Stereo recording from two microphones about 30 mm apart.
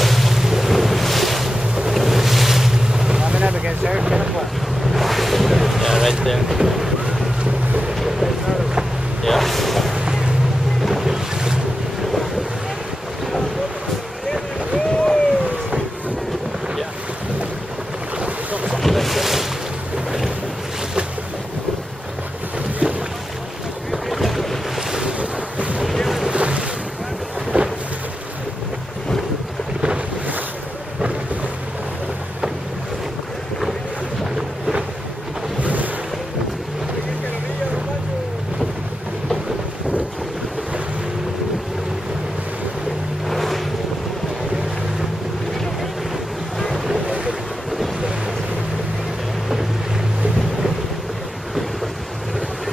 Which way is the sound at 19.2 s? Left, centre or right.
Centre.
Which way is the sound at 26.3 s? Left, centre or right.
Right.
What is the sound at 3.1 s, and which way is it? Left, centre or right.
Vehicle, right.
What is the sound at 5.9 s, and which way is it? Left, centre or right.
Boat, centre.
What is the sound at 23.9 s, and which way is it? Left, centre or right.
Boat, centre.